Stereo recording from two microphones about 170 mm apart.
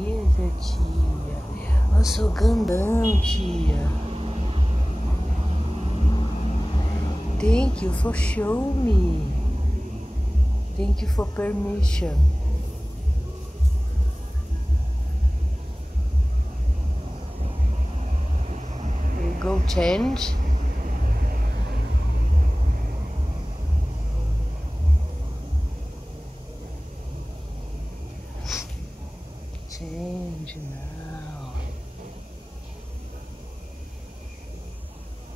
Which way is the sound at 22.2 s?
45° right (ahead or behind).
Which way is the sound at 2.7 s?
15° left (ahead or behind).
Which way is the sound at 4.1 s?
35° right (ahead or behind).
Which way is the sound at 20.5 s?
55° right (ahead or behind).